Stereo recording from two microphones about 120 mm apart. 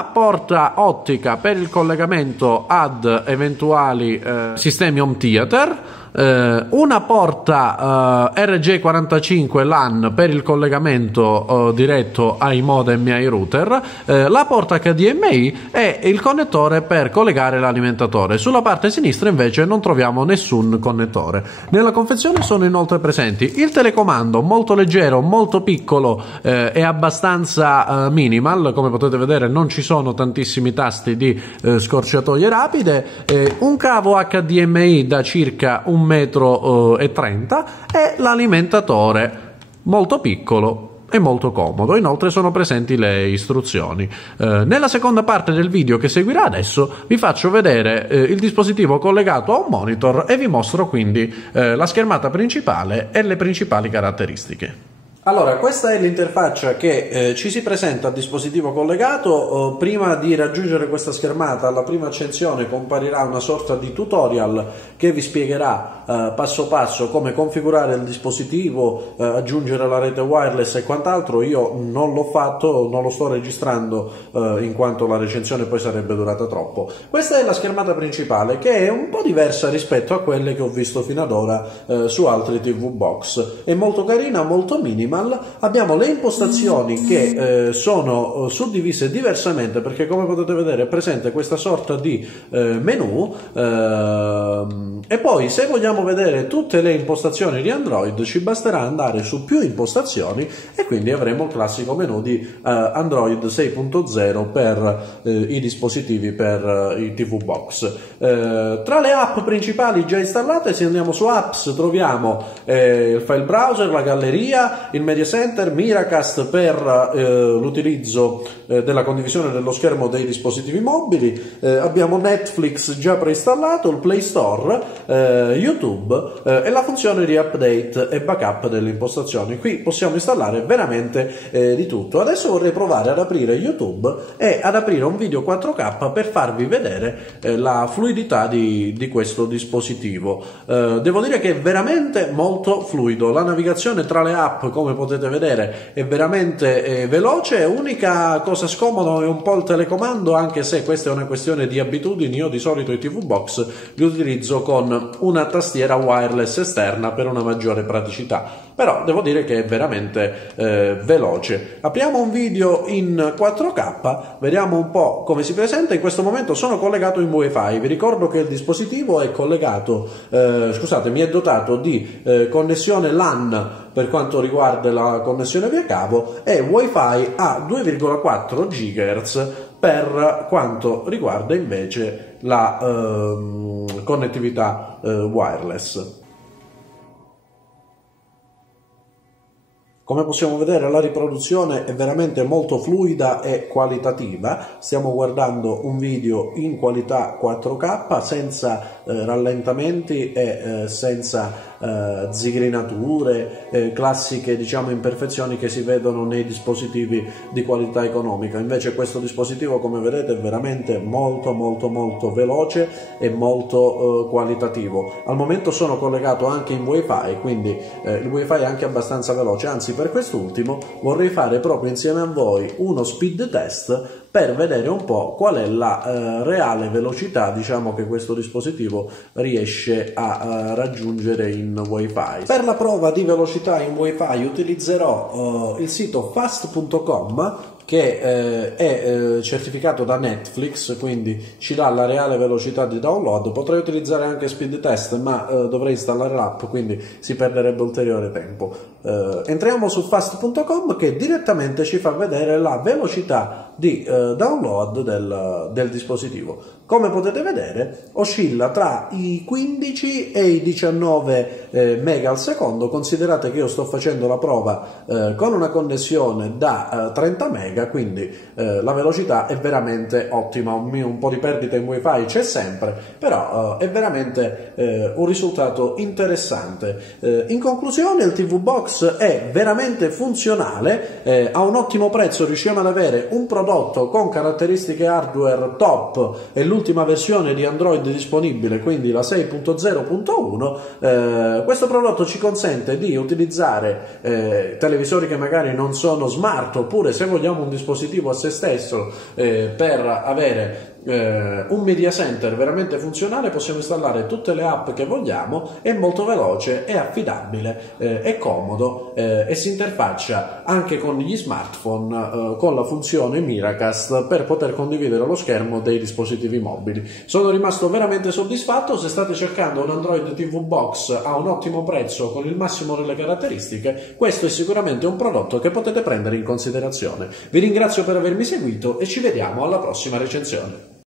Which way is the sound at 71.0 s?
20° left (ahead or behind).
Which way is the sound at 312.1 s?
35° left (ahead or behind).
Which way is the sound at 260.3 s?
30° left (ahead or behind).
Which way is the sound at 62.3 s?
45° left (ahead or behind).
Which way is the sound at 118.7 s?
15° left (ahead or behind).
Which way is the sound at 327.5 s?
65° left (ahead or behind).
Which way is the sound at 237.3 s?
30° left (ahead or behind).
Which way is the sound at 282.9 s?
35° left (ahead or behind).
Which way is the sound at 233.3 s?
60° left (ahead or behind).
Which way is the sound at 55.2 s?
30° left (ahead or behind).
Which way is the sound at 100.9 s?
20° left (ahead or behind).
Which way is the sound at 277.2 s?
35° left (ahead or behind).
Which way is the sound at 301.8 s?
60° left (ahead or behind).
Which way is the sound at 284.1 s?
25° left (ahead or behind).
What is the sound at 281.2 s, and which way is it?
A man's voice, 45° left (ahead or behind).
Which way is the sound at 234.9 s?
90° left.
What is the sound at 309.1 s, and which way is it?
Speech, 50° left (ahead or behind).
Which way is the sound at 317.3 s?
55° left (ahead or behind).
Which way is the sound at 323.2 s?
60° left (ahead or behind).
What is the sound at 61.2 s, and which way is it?
A man's voice, 30° left (ahead or behind).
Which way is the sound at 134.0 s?
20° left (ahead or behind).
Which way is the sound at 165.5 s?
5° left (ahead or behind).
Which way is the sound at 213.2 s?
20° left (ahead or behind).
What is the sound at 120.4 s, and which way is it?
Speech, 45° left (ahead or behind).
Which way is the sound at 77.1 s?
45° left (ahead or behind).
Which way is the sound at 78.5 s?
20° left (ahead or behind).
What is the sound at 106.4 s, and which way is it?
Speech, 20° left (ahead or behind).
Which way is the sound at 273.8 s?
55° left (ahead or behind).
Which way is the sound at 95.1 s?
15° left (ahead or behind).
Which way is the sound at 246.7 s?
25° left (ahead or behind).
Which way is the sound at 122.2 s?
20° left (ahead or behind).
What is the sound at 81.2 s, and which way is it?
A man's voice, 30° left (ahead or behind).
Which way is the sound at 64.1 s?
15° left (ahead or behind).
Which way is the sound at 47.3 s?
10° right (ahead or behind).